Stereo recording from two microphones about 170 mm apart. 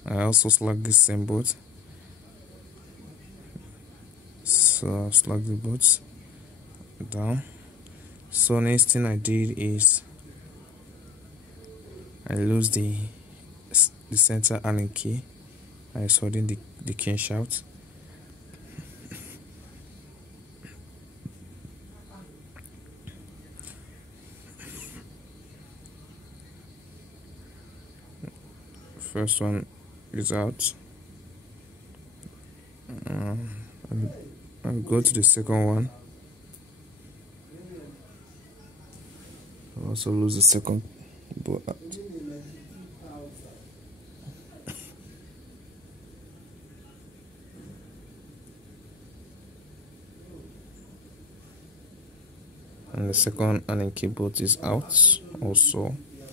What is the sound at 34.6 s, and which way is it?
Speech, 5° right (ahead or behind).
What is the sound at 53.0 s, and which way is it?
Speech, 5° right (ahead or behind).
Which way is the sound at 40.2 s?
40° right (ahead or behind).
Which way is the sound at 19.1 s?
15° right (ahead or behind).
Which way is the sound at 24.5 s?
10° right (ahead or behind).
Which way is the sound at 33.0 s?
10° right (ahead or behind).